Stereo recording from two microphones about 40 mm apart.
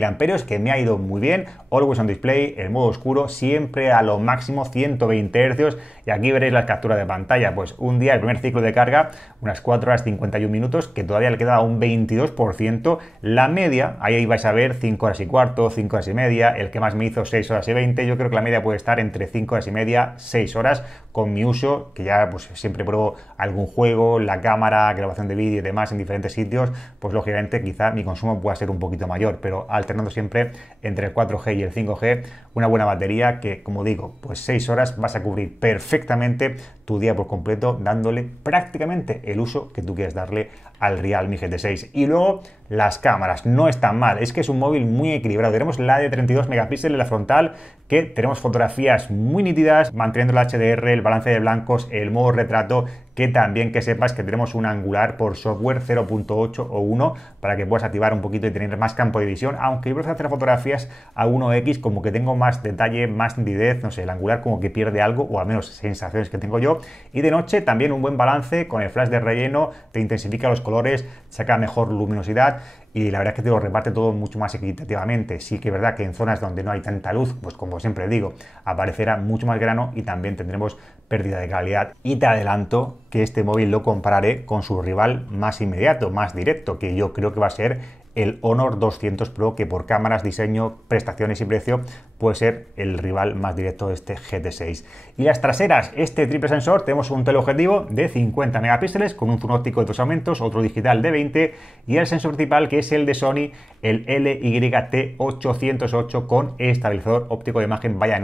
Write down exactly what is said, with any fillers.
miliamperios, que me ha ido muy bien. Always on display, el modo oscuro, siempre a lo máximo ciento veinte hercios, y aquí veréis las capturas de pantalla, pues un día, el primer ciclo de carga, unas cuatro horas cincuenta y un minutos, que todavía le queda un veintidós por ciento, la media, ahí vais a ver cinco horas y cuarto, cinco horas y media, el que más me hizo seis horas y veinte, yo creo que la media puede estar entre cinco horas y media, seis horas, con mi uso, que ya pues siempre pruebo algún juego, la cámara, grabación de vídeo y demás en diferentes sitios, pues lógicamente quizá mi consumo pueda ser un poquito mayor, pero alternando siempre entre el cuatro G y el cinco G, una buena batería que, como digo, pues seis horas vas a cubrir perfectamente tu día por completo, dándole prácticamente el uso que tú quieres darle al Realme G T seis. Y luego las cámaras, no están mal, es que es un móvil muy equilibrado. Tenemos la de treinta y dos megapíxeles en la frontal, que tenemos fotografías muy nítidas, manteniendo el H D R, el balance de blancos, el modo retrato, que también que sepas que tenemos un angular por software cero punto ocho o uno para que puedas activar un poquito y tener más campo de visión, aunque yo prefiero hacer fotografías a uno equis, como que tengo más detalle, más nitidez, no sé, el angular como que pierde algo, o al menos sensaciones que tengo yo. Y de noche también un buen balance con el flash de relleno, te intensifica los colores, saca mejor luminosidad, y la verdad es que te lo reparte todo mucho más equitativamente. Sí que es verdad que en zonas donde no hay tanta luz, pues como siempre digo, aparecerá mucho más grano y también tendremos pérdida de calidad. Y te adelanto que este móvil lo compararé con su rival más inmediato, más directo, que yo creo que va a ser el Honor doscientos Pro, que por cámaras, diseño, prestaciones y precio puede ser el rival más directo de este G T seis. Y las traseras, este triple sensor, tenemos un teleobjetivo de cincuenta megapíxeles con un zoom óptico de dos aumentos, otro digital de veinte, y el sensor principal, que es el de Sony, el L Y T ochocientos ocho con estabilizador óptico de imagen. Vaya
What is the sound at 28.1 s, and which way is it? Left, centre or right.
Speech, centre.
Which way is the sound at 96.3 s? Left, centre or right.
Left.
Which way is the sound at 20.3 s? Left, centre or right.
Centre.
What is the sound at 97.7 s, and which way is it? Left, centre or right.
Speech, right.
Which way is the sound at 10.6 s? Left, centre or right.
Right.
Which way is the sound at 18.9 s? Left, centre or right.
Centre.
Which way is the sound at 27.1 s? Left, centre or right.
Centre.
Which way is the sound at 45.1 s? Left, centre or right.
Centre.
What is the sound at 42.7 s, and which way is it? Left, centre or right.
Speech, left.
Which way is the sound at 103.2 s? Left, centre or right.
Centre.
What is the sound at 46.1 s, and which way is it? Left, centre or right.
Speech, right.